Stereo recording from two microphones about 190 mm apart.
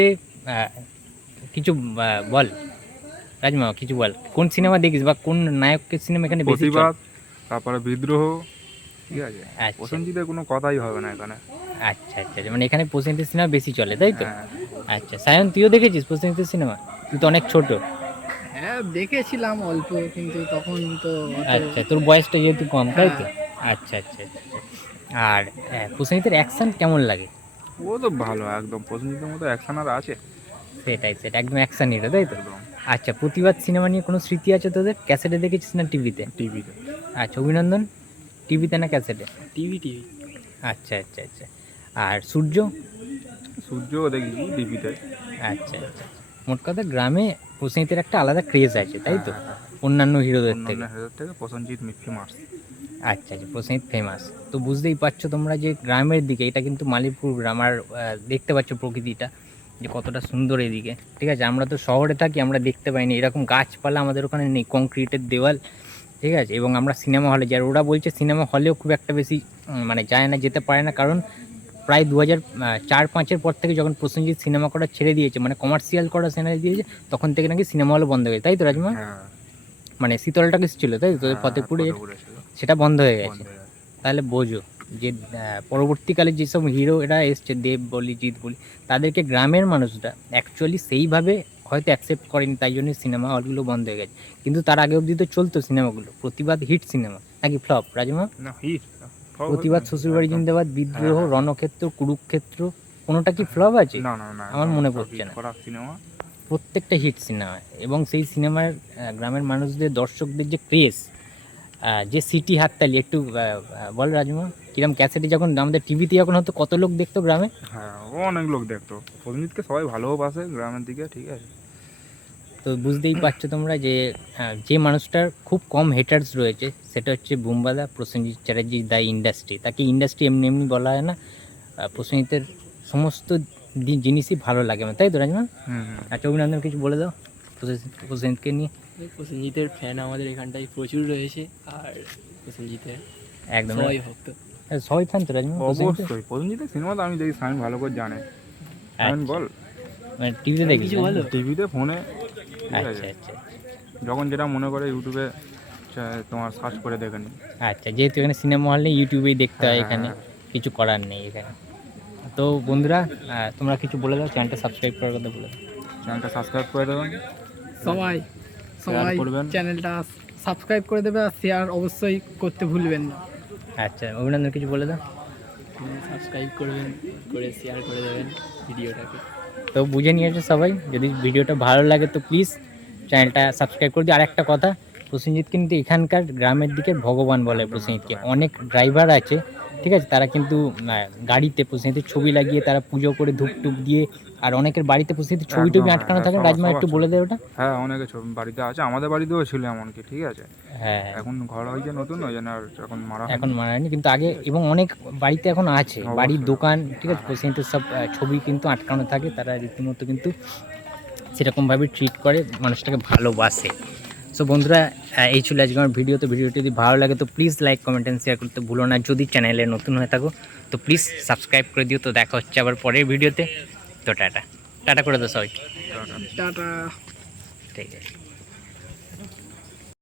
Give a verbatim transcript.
কিছু বল রাজমা, কিছু বল, কোন সিনেমা দেখিস বা কোন নায়কের সিনেমা এখানে বেশি চলে? তারপরে বিদ্রোহ, ঠিক আছে। প্রসেনজিতের কোনো কথাই হবে না এখানে। আচ্ছা আচ্ছা, মানে এখানে প্রসেনজিতের সিনেমা বেশি চলে, তাই তো? আচ্ছা, সায়ন তুইও দেখেছিস প্রসেনজিতের সিনেমা? তুই তো অনেক ছোট। হ্যাঁ দেখেছিলাম অল্প, কিন্তু তখন তো। আচ্ছা, তোর বয়সটা যেহেতু কম, তাই তো? আচ্ছা আচ্ছা আচ্ছা। আর প্রসেনজিতের অ্যাকশন কেমন লাগে? ও তো ভালো, একদম প্রসেনজিতের মতো অ্যাকশন আর আছে? সেটাই সেটা, একদম অ্যাকশন হিরো, তাই তো? আচ্ছা, প্রতিবাদ সিনেমা নিয়ে কোনো স্মৃতি আছে তোদের? ক্যাসেটে দেখেছিস না টিভিতে? টিভিতে। আচ্ছা, অভিনন্দন টিভিতে না ক্যাসেটে? TV TV. আচ্ছা আচ্ছা আচ্ছা। আর সূর্য? সূর্য দেখি টিভিতে। আচ্ছা আচ্ছা। মোট কথা গ্রামে প্রসেনজিতের একটা আলাদা ক্রেজ আছে, তাই তো? অন্যান্য হিরোদের থেকে থেকে প্রসেনজিৎ ফেমাস। আচ্ছা আচ্ছা, প্রসেনজিৎ ফেমাস। তো বুঝতেই পারছো তোমরা যে গ্রামের দিকে, এটা কিন্তু মালিকপুর গ্রাম, আর দেখতে পাচ্ছ প্রকৃতিটা যে কতটা সুন্দর এদিকে, ঠিক আছে? আমরা তো শহরে থাকি, আমরা দেখতে পাইনি এরকম গাছপালা, আমাদের ওখানে নেই, কংক্রিটের দেওয়াল, ঠিক আছে? এবং আমরা সিনেমা হলে যাই, ওরা বলছে সিনেমা হলেও খুব একটা বেশি মানে যায় না, যেতে পারে না, কারণ প্রায় দু হাজার চার পাঁচের পর থেকে যখন প্রসেনজিৎ সিনেমা করা ছেড়ে দিয়েছে, মানে কমার্শিয়াল করা চ্যানেল দিয়েছে, তখন থেকে নাকি সিনেমা হলে বন্ধ হয়ে গেছে, তাই তো রাজমা? মানে শীতলটা কিছু ছিল, তাই তো? ফতেপুরে সেটা বন্ধ হয়ে গেছে। তাহলে বোঝো যে পরবর্তীকালে যেসব হিরো এরা এসছে, দেব বলি, জিৎ বলি, তাদেরকে গ্রামের মানুষরা অ্যাকচুয়ালি সেইভাবে হয়তো অ্যাকসেপ্ট করেনি, তাই জন্য সিনেমা হলগুলো বন্ধ হয়ে গেছে। কিন্তু তার আগে অবধি তো চলতো সিনেমাগুলো। প্রতিবাদ হিট সিনেমা নাকি ফ্লপ রাজমা? না, হিট। প্রতিবাদ, শ্বশুরবাড়ি জিন্দাবাদ, বিদ্রোহ, রণক্ষেত্র, কুরুক্ষেত্র, কোনোটা কি ফ্লপ আছে? না না না, আমার মনে পড়ছে না। প্রত্যেকটা হিট সিনেমা, এবং সেই সিনেমার গ্রামের মানুষদের, দর্শকদের যে ক্রেজ, যে সিটি হাততালি, একটু বল রাজমা কিরম ক্যাসেটে যখন আমাদের টিভিতে যখন হতো, কত লোক দেখতো গ্রামে? হ্যাঁ, অনেক লোক দেখতো। প্রসেনজিৎকে সবাই ভালোবাসে গ্রামের দিকে, ঠিক আছে? তো বুঝতেই পারছো তোমরা যে যে মানুষটার খুব কম হেটার্স রয়েছে, সেটা হচ্ছে বুম্বাদা, প্রসেনজিৎ চ্যাটার্জি দ্য ইন্ডাস্ট্রি। তাকে ইন্ডাস্ট্রি এমনি এমনি বলা হয় না, প্রসেনজিতের সমস্ত জিনিসই ভালো লাগে আমার, তাই তো রাজমা? আচ্ছা, অভিনন্দন কিছু বলে দাও প্রসেনজিৎকে নিয়ে। প্রসেনজিতের ফ্যান আমাদের এখানটায় প্রচুর রয়েছে, আর প্রসেনজিতের একদম সবাই ভক্ত, সবাই ফ্যান তো রাজমা? অবশ্যই। প্রসেনজিতের সিনেমা তো আমি দেখি, আমি ভালো করে জানে। বল, মানে টিভিতে দেখি? টিভিতে, ফোনে। আচ্ছা আচ্ছা, যখন যেটা মনে করে ইউটিউবে তোমার সার্চ করে দেখে নিই। আচ্ছা, যেহেতু এখানে সিনেমা হল নেই, ইউটিউবেই দেখতে হয়, এখানে কিছু করার নেই এখানে। তো বন্ধুরা, তোমরা কিছু বলে দাও, চ্যানেলটা সাবস্ক্রাইব করার কথা বলে দাও। চ্যানেলটা সাবস্ক্রাইব করে দেবেন সবাই, সবাই চ্যানেলটা সাবস্ক্রাইব করে দেবে, আর শেয়ার অবশ্যই করতে ভুলবেন না। আচ্ছা, অভিনন্দন কিছু বলে দাও। সাবস্ক্রাইব করবেন, করে শেয়ার করে দেবেন ভিডিওটাকে। তো বুঝে নিয়েছে সবাই, যদি ভিডিওটা ভালো লাগে তো প্লিজ চ্যানেলটা সাবস্ক্রাইব করে দিই। আর একটা কথা, প্রসেনজিৎ কিন্তু এখানকার গ্রামের দিকে ভগবান বলে প্রসেনজিৎকে। অনেক ড্রাইভার আছে, ঠিক আছে, তারা কিন্তু গাড়িতে প্রসেনজিতের ছবি লাগিয়ে তারা পুজো করে ধূপ টুপ দিয়ে, আর অনেকের বাড়িতে প্রসেনজিতের ছবি টবি আটকানো থাকে। রাজমা একটু বলে দেয় ওটা। হ্যাঁ, অনেকের ছবি বাড়িতে আছে, আমাদের বাড়িতেও ছিল এমনকি, ঠিক আছে? হ্যাঁ, এখন ঘর হয়েছে নতুন, ওই জন্য আর এখন মারা এখন মারা হয়নি, কিন্তু আগে এবং অনেক বাড়িতে এখন আছে, বাড়ির দোকান, ঠিক আছে, প্রসেনজিতের সব ছবি কিন্তু আটকানো থাকে। তারা রীতিমতো কিন্তু সেরকমভাবে ট্রিট করে, মানুষটাকে ভালোবাসে। সো বন্ধুরা, এই ছিল আজকে আমার ভিডিও। তো ভিডিওটি যদি ভালো লাগে তো please like, comment and share করতে ভুলো না। যদি চ্যানেলে নতুন হয়ে থাকো তো প্লিজ সাবস্ক্রাইব করে দিও। তো দেখা হচ্ছে আবার পরের ভিডিওতে। তো টাটা টাটা করে দাও সবাই, টাটা। ঠিক আছে।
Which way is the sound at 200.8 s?
30° left (ahead or behind).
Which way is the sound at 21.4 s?
35° left (ahead or behind).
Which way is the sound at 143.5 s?
20° left (ahead or behind).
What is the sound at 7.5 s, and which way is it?
Speech, centre (ahead or behind).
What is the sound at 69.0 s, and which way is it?
Speech, 15° left (ahead or behind).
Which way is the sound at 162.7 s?
10° left (ahead or behind).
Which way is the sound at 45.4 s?
20° left (ahead or behind).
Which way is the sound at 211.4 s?
25° left (ahead or behind).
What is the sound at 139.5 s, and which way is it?
Speech, 25° left (ahead or behind).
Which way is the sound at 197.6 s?
10° left (ahead or behind).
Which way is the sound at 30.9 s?
20° left (ahead or behind).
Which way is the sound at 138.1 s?
10° left (ahead or behind).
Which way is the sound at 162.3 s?
25° left (ahead or behind).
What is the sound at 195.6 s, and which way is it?
Speech, 30° left (ahead or behind).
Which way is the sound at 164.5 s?
30° left (ahead or behind).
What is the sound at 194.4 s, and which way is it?
Speech, 25° left (ahead or behind).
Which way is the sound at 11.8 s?
20° left (ahead or behind).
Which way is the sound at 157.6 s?
25° left (ahead or behind).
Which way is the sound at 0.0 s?
20° left (ahead or behind).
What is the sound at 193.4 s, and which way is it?
Speech, 80° left.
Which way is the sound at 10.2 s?
Centre (ahead or behind).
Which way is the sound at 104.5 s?
20° left (ahead or behind).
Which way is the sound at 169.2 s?
25° left (ahead or behind).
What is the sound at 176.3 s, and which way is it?
Speech, 90° left.